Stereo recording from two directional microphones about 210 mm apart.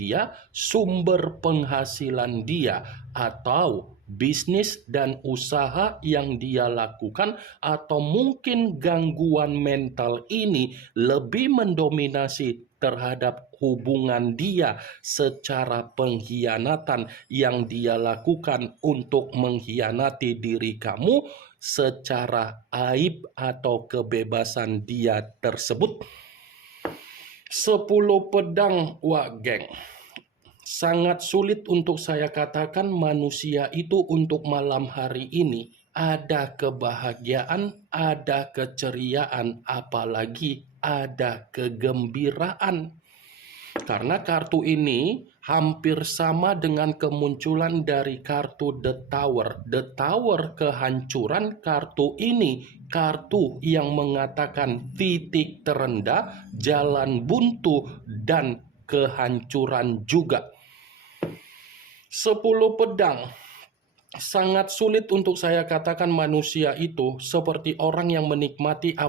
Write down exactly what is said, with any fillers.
dia, sumber penghasilan dia, atau bisnis dan usaha yang dia lakukan, atau mungkin gangguan mental ini lebih mendominasi terhadap hubungan dia secara pengkhianatan yang dia lakukan untuk mengkhianati diri kamu, secara aib atau kebebasan dia tersebut. Sepuluh pedang, wak geng. Sangat sulit untuk saya katakan manusia itu untuk malam hari ini ada kebahagiaan, ada keceriaan, apalagi ada kegembiraan. Karena kartu ini hampir sama dengan kemunculan dari kartu The Tower. The Tower kehancuran, kartu ini kartu yang mengatakan titik terendah, jalan buntu, dan kehancuran juga. Sepuluh pedang. Sangat sulit untuk saya katakan manusia itu seperti orang yang menikmati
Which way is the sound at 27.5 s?
40° right (ahead or behind).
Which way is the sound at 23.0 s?
45° right (ahead or behind).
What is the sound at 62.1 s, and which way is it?
Speech, 40° right (ahead or behind).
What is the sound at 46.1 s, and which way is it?
Speech, 45° right (ahead or behind).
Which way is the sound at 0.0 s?
40° right (ahead or behind).